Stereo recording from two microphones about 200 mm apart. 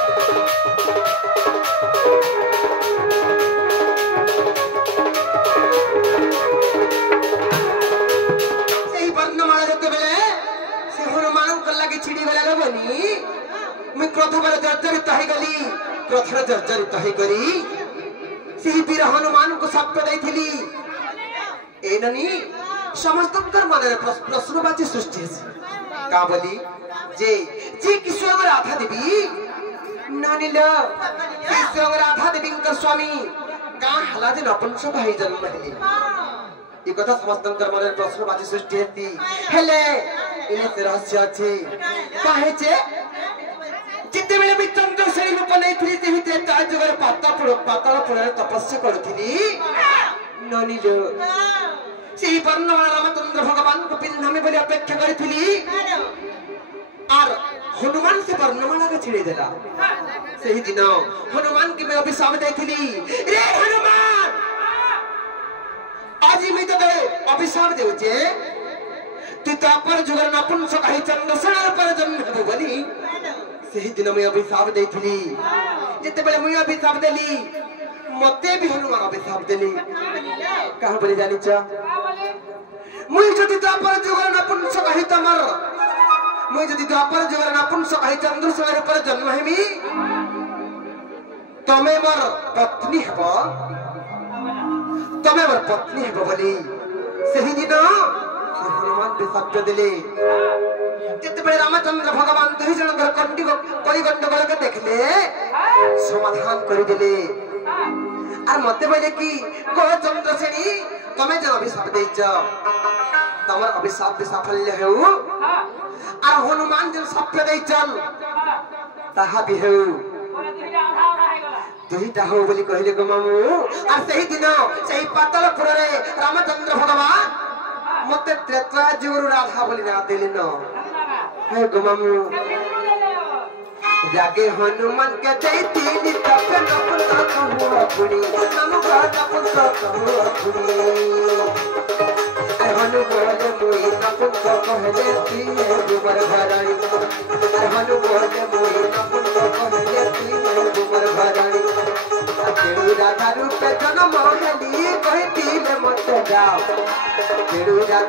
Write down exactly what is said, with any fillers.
क्रोधर जर्जरित होकरी से वीर हनुमान को शाप देइथिली ए ननी समस्त मन प्रश्नवाची सृष्टि का बोली जे जे कि स्वयं राधा देवी नानी लो स्वयं राधा देवी का स्वामी का हला जे नपुंसक भाई जन्म हेले ये कथा समस्त मन प्रश्नवाची सृष्टि हेती हेले इने से रहस्य अछि काहे जे जिते बेले भी चंद्रसेनी रूप नहीं थी ते हिते ताजगर पातापुर पातालपुर तपस्या करथिली ननी लो सेही वर्णमाला रामचंद्र भगवान को पिंधामे बोली अपेक्षा करथिली और हनुमान से वर्णमाला के छिड़े देला सेही दिन हनुमान के मैं अभिशाप देथिली रे हनुमान आज मैं तो अभिशाप देउ जे तू तो पर जुगर नपुंसक ही चंद्रसेना पर जन्म हेबो बोली सेही दिन मैं अभिशाप देथिली जते बेले मैं अभिशाप देली मते भी हनुमान अभिशाप देली कहां बोली जानि छ मुई जति द्वापर जुगर नपुंसक ही तमर मुई जति द्वापर जुगर नपुंसक ही चंद्रसेना पर जन्म हेमी तमे मोर पत्नी हेबो तमे मोर पत्नी हेबो बोली सेही दिन हनुमान अभिशाप देले जते बेले रामचंद्र भगवान दुई जन घर कंडी करी गंडगोल के देखले समाधान करि देले आ मते बोले कि को चंद्रसेनी तमे जे अभिशाप देइछ तमर अभिशाप भी सफल हेउ आ हनुमान जे शाप देइछन ताहा भी हेउ दुईटा हो बोली कहले गो मामू आ सही दिन सही पातालपुर रे रामचंद्र भगवान मते त्रेता जुगुरु राधा बोली ना देले न हे गो मामू जागे हनुमान के देती नि तपे नपुन कहू अपनी नमु का नपुन कहू अपनी हनुमान मोई नपुन कहले ती दुबर घराई हनुमान मोई नपुन कहले ती दुबर घराई केड़ू राधा रूप जन्म हेली कहती ले मत जाओ केड़ू राधा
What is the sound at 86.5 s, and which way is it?
A man's voice, 55° right (ahead or behind).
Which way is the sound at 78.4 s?
55° right (ahead or behind).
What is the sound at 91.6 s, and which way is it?
A man's voice, 55° right (ahead or behind).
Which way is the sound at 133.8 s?
55° right (ahead or behind).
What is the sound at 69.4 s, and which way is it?
A man's voice, 55° right (ahead or behind).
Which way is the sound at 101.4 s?
55° right (ahead or behind).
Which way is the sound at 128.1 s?
55° right (ahead or behind).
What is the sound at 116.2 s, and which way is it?
A man's voice, 55° right (ahead or behind).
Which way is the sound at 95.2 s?
55° right (ahead or behind).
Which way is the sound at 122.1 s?
55° right (ahead or behind).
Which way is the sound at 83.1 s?
55° right (ahead or behind).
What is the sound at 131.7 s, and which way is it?
A man's voice, 55° right (ahead or behind).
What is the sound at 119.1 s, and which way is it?
A man's voice, 55° right (ahead or behind).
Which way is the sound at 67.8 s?
55° right (ahead or behind).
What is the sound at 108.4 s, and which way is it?
A man's voice, 55° right (ahead or behind).